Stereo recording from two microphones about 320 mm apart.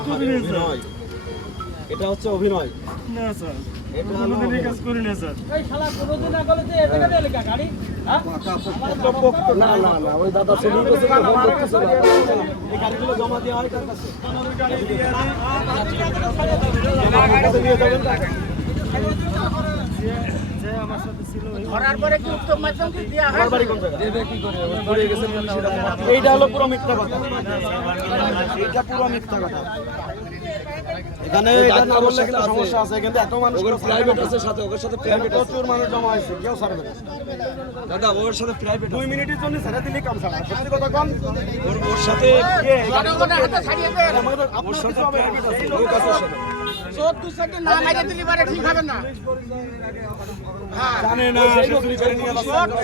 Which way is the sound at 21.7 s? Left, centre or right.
Centre.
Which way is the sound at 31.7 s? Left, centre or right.
Centre.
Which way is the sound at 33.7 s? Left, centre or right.
Centre.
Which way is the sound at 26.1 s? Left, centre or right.
Centre.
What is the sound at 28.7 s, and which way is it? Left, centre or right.
Speech, left.